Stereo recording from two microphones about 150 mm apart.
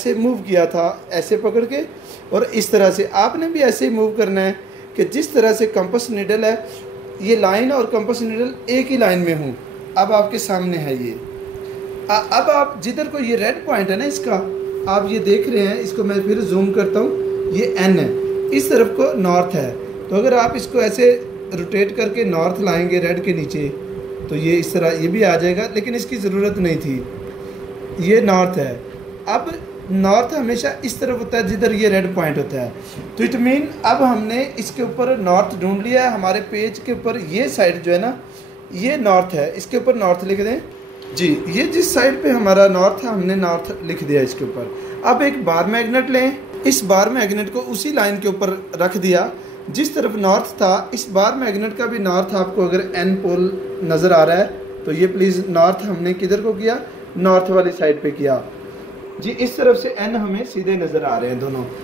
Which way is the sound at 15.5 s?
25° right (ahead or behind).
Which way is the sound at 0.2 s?
25° right (ahead or behind).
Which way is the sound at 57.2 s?
15° right (ahead or behind).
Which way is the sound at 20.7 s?
Centre (ahead or behind).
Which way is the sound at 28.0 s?
Centre (ahead or behind).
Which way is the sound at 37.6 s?
15° right (ahead or behind).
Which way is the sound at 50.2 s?
25° right (ahead or behind).